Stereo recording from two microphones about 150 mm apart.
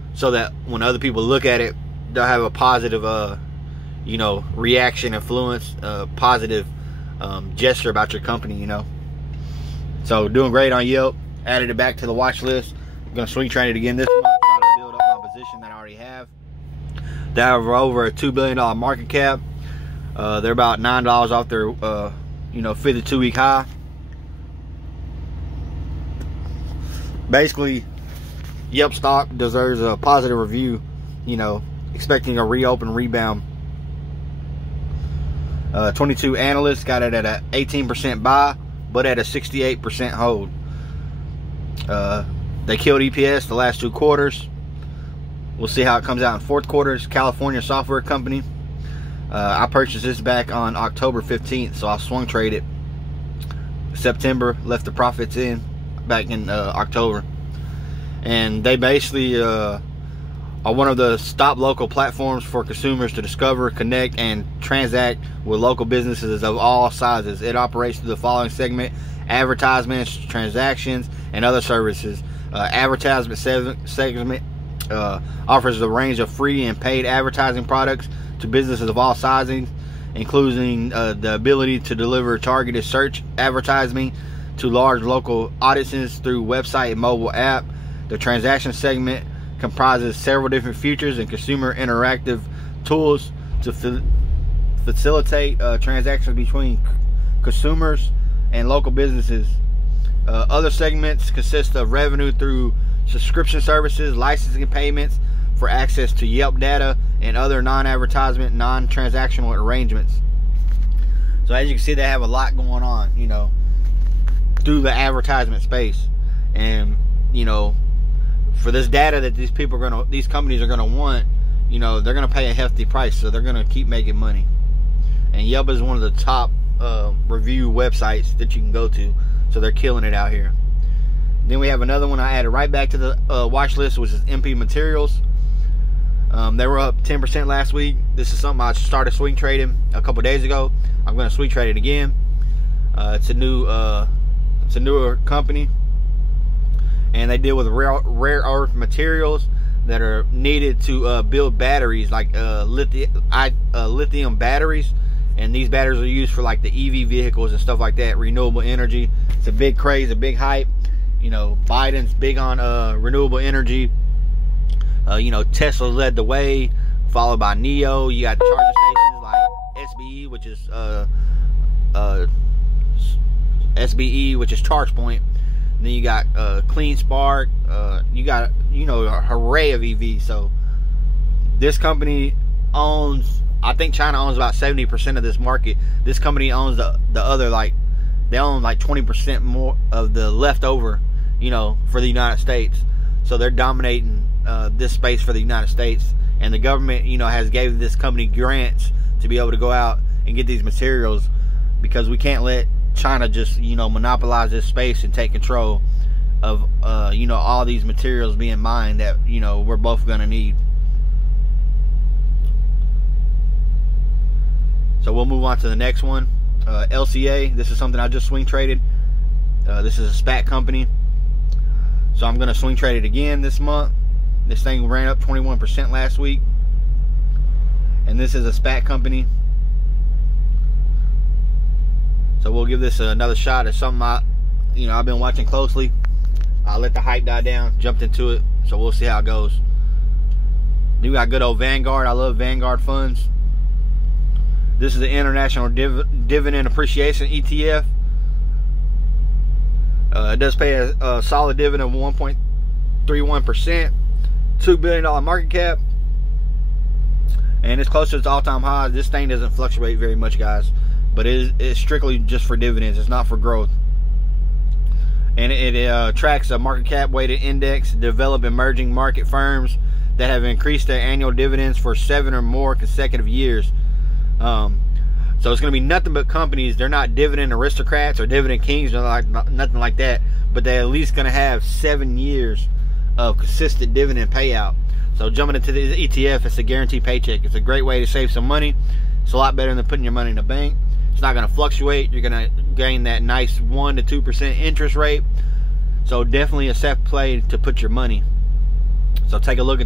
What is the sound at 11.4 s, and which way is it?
Speech, 15° right (ahead or behind).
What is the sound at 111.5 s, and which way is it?
Speech, 5° left (ahead or behind).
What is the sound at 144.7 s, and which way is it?
Speech, centre (ahead or behind).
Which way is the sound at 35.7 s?
20° left (ahead or behind).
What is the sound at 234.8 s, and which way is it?
Speech, 30° right (ahead or behind).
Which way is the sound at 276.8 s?
10° right (ahead or behind).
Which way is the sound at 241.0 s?
5° left (ahead or behind).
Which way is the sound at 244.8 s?
10° left (ahead or behind).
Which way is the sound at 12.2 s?
10° right (ahead or behind).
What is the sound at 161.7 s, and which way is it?
Speech, 10° right (ahead or behind).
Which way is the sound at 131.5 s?
10° left (ahead or behind).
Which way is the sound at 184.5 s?
5° right (ahead or behind).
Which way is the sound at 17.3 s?
5° right (ahead or behind).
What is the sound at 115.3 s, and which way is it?
Vehicle, 5° right (ahead or behind).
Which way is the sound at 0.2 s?
10° right (ahead or behind).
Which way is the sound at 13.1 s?
5° left (ahead or behind).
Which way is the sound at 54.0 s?
5° left (ahead or behind).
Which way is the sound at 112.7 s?
20° right (ahead or behind).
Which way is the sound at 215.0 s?
5° right (ahead or behind).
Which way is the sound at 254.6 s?
5° left (ahead or behind).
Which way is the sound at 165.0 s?
10° right (ahead or behind).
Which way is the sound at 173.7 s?
5° right (ahead or behind).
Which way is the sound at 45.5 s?
10° left (ahead or behind).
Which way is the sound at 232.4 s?
5° left (ahead or behind).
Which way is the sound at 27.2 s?
20° right (ahead or behind).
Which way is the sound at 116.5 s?
10° left (ahead or behind).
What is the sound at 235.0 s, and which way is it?
Speech, 20° right (ahead or behind).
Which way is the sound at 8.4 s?
10° left (ahead or behind).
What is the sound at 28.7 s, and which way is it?
Speech, 10° left (ahead or behind).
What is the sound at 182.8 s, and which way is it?
Speech, 20° right (ahead or behind).